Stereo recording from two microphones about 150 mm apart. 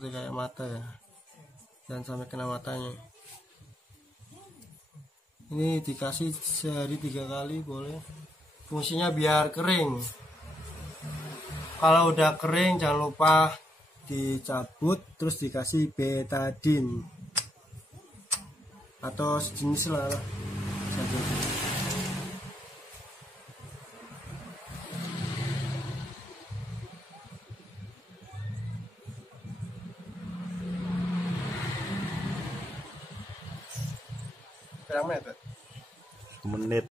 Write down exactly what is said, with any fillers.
kayak mata ya, jangan sampai kena matanya. Ini dikasih sehari tiga kali boleh. Fungsinya biar kering. Kalau udah kering jangan lupa dicabut terus dikasih betadine atau sejenis lah. Berapa menit? Menit.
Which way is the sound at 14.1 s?
15° left (ahead or behind).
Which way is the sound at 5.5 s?
10° left (ahead or behind).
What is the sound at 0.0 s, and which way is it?
Speech, centre (ahead or behind).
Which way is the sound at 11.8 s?
Centre (ahead or behind).